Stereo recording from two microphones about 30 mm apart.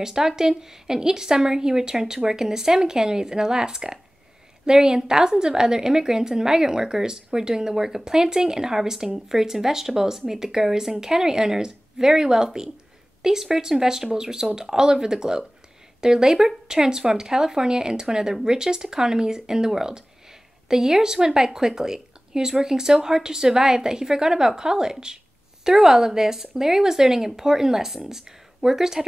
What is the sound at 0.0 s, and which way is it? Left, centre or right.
Speech, centre.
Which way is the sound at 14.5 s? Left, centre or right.
Right.